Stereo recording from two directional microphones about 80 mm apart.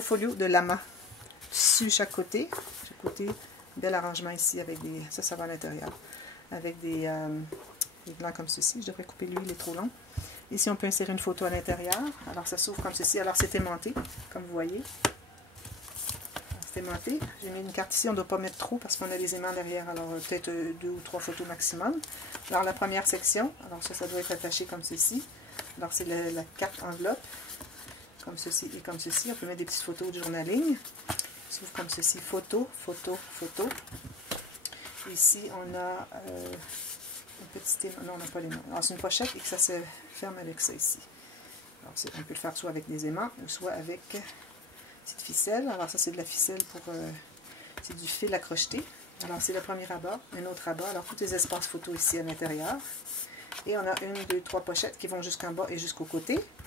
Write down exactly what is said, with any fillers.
folio de lama. Tissu chaque côté. Chaque côté, bel arrangement ici avec des... Ça, ça va à l'intérieur. Avec des, euh, des blancs comme ceci. Je devrais couper lui, il est trop long. Ici, on peut insérer une photo à l'intérieur. Alors, ça s'ouvre comme ceci. Alors, c'est aimanté, comme vous voyez. C'est aimanté. J'ai mis une carte ici. On ne doit pas mettre trop parce qu'on a les aimants derrière. Alors, peut-être deux ou trois photos maximum. Alors, la première section. Alors, ça, ça doit être attaché comme ceci. Alors, c'est la, la carte enveloppe. Comme ceci et comme ceci. On peut mettre des petites photos de journaling. Ça s'ouvre comme ceci. Photo, photo, photo. Ici, on a... Euh, un petit aimant. Non, on n'a pas l'aimant. Alors, c'est une pochette et que ça se ferme avec ça ici. Alors, on peut le faire soit avec des aimants ou soit avec petite ficelle. Alors, ça, c'est de la ficelle pour... Euh, c'est du fil à crocheter. Alors, c'est le premier rabat, un autre rabat. Alors, tous les espaces photos ici à l'intérieur. Et on a une, deux, trois pochettes qui vont jusqu'en bas et jusqu'au côté.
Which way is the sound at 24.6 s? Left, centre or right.
Left.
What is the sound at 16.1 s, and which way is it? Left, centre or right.
Horse, centre.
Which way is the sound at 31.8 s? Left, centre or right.
Left.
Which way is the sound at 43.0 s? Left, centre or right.
Left.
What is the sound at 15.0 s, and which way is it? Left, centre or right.
Speech, centre.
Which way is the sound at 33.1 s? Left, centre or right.
Centre.